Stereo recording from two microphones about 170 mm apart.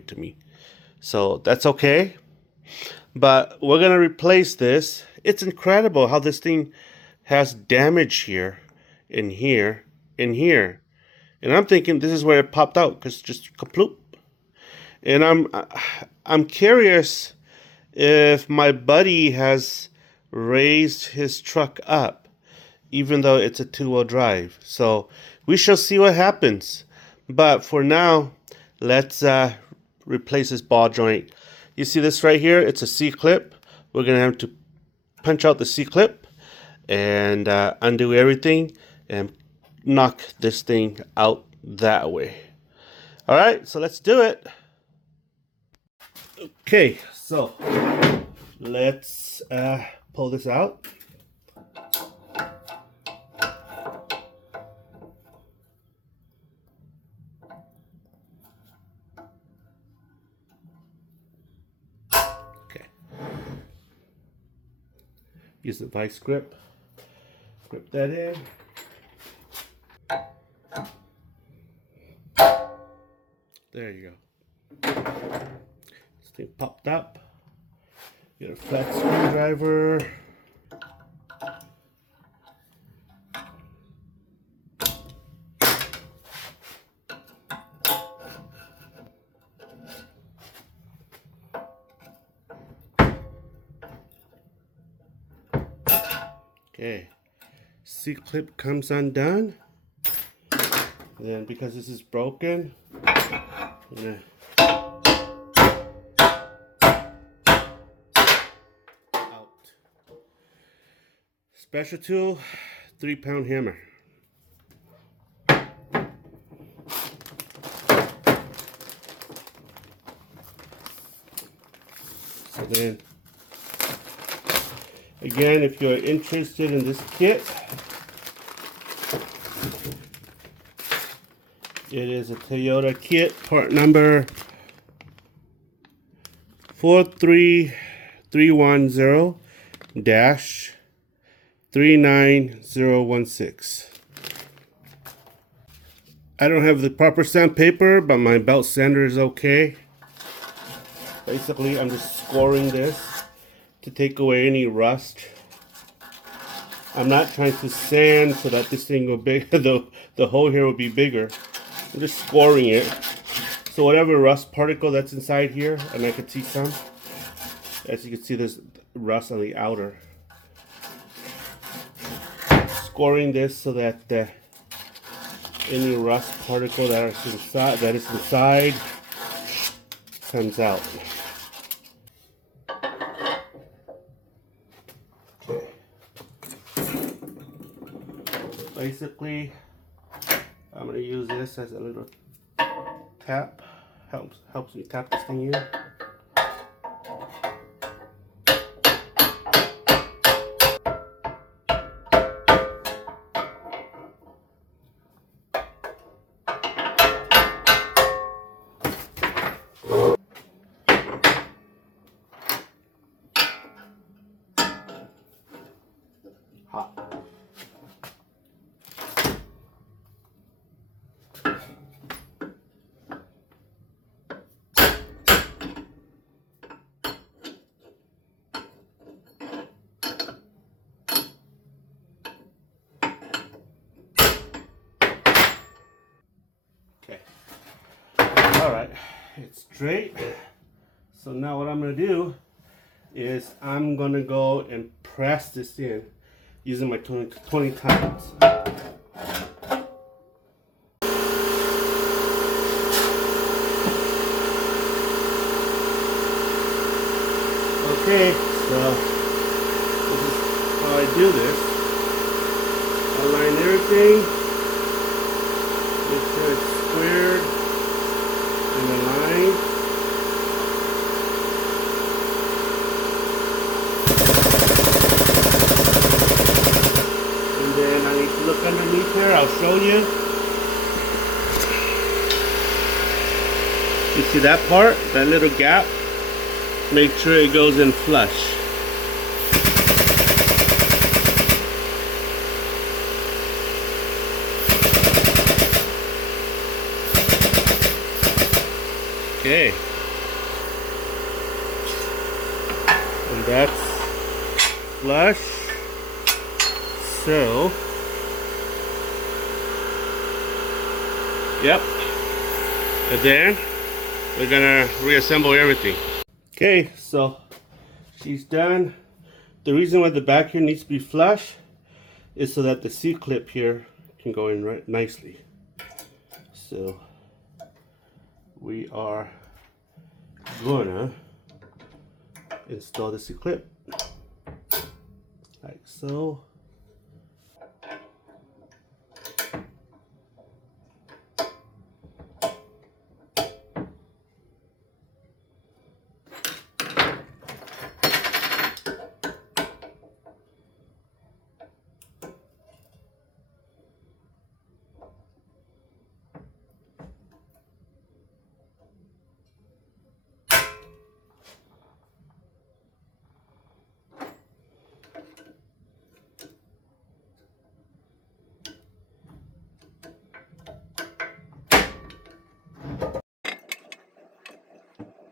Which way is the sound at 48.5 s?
50° right (ahead or behind).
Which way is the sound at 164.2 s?
55° right (ahead or behind).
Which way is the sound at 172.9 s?
50° right (ahead or behind).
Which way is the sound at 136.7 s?
55° right (ahead or behind).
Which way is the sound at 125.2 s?
55° right (ahead or behind).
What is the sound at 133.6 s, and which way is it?
Speech, 75° right (ahead or behind).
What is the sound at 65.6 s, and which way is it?
Speech, 80° right.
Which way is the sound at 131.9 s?
45° right (ahead or behind).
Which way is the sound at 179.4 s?
15° right (ahead or behind).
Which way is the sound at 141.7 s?
60° right (ahead or behind).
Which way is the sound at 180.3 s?
55° right (ahead or behind).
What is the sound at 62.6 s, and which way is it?
Music, 90° right.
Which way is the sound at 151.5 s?
40° right (ahead or behind).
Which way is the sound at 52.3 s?
25° right (ahead or behind).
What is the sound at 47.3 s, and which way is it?
Speech, 60° right (ahead or behind).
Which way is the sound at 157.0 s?
50° right (ahead or behind).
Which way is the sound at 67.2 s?
55° right (ahead or behind).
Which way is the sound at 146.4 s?
55° right (ahead or behind).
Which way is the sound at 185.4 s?
20° right (ahead or behind).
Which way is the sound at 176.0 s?
50° right (ahead or behind).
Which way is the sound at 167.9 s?
55° right (ahead or behind).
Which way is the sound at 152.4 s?
45° right (ahead or behind).